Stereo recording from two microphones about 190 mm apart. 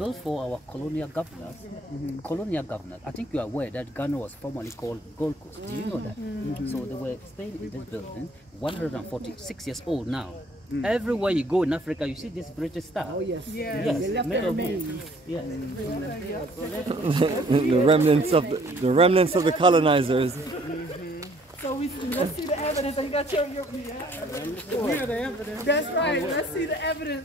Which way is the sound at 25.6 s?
65° left (ahead or behind).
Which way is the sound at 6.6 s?
10° left (ahead or behind).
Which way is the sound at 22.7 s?
35° left (ahead or behind).